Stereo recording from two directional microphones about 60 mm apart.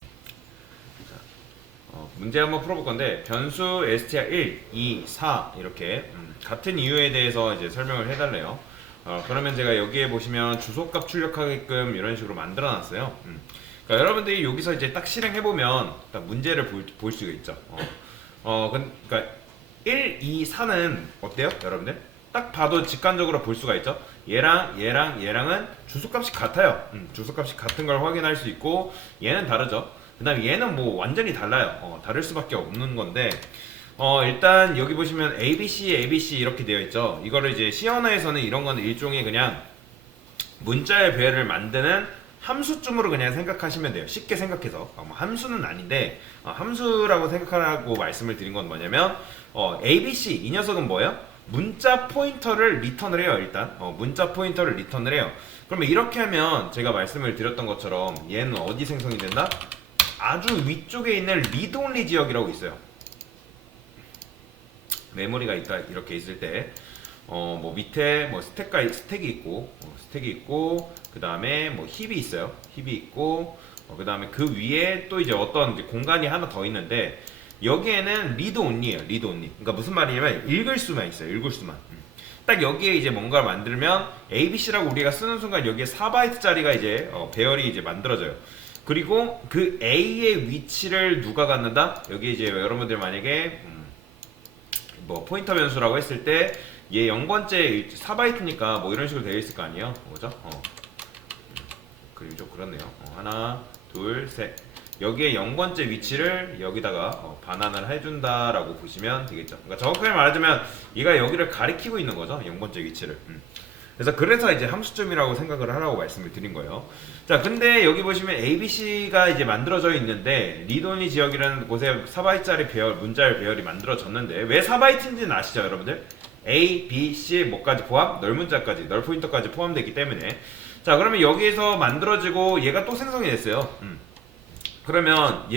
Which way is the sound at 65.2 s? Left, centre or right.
Right.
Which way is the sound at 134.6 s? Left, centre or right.
Right.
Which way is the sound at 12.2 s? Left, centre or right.
Right.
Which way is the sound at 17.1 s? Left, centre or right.
Right.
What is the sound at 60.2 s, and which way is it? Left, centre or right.
Speech, right.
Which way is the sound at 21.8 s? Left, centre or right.
Right.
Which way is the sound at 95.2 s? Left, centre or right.
Right.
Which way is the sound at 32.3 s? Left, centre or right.
Right.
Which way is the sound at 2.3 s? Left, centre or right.
Right.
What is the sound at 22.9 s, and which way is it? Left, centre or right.
Speech, right.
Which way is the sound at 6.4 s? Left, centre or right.
Right.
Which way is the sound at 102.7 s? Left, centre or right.
Right.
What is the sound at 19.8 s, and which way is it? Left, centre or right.
Speech, right.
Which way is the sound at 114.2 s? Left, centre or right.
Right.